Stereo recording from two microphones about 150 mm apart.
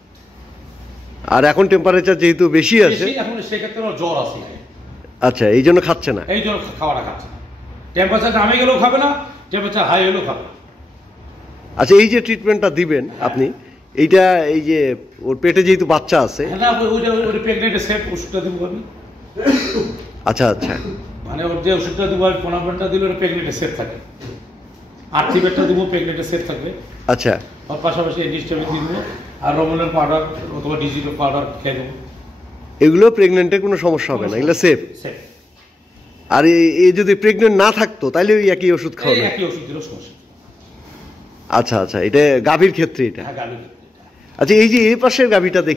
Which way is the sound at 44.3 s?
Centre (ahead or behind).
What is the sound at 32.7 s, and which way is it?
A man's voice, 5° right (ahead or behind).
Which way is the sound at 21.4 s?
20° right (ahead or behind).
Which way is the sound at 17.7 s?
20° right (ahead or behind).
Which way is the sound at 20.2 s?
5° right (ahead or behind).